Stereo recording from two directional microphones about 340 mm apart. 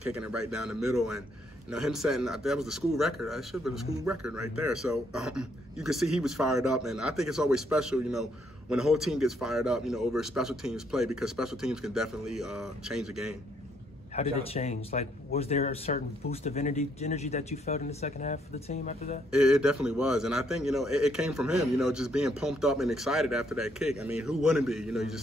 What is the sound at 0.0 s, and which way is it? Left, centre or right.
Speech, centre.